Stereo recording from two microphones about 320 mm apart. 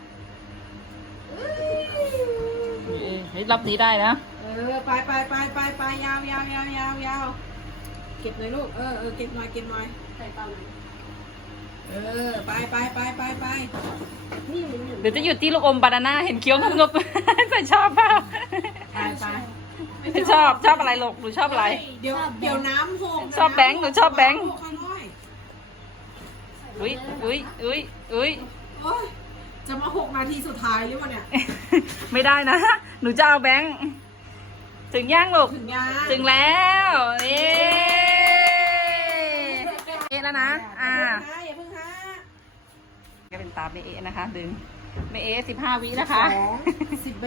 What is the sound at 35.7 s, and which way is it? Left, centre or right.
Speech, centre.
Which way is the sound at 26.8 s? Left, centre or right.
Centre.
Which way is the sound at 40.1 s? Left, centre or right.
Centre.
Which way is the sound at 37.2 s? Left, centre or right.
Centre.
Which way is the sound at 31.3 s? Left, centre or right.
Centre.